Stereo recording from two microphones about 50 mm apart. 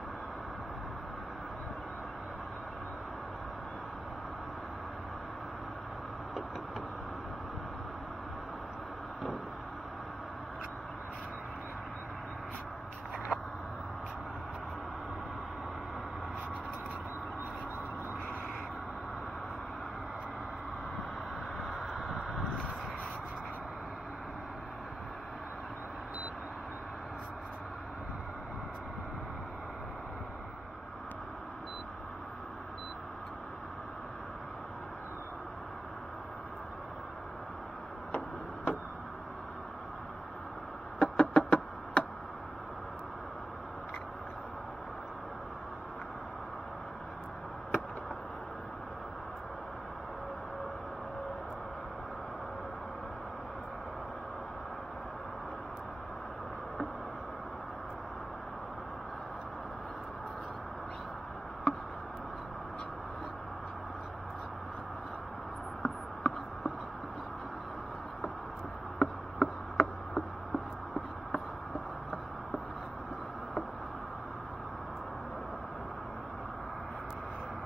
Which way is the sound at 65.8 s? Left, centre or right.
Centre.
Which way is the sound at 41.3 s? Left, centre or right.
Left.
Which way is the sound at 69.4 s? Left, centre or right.
Centre.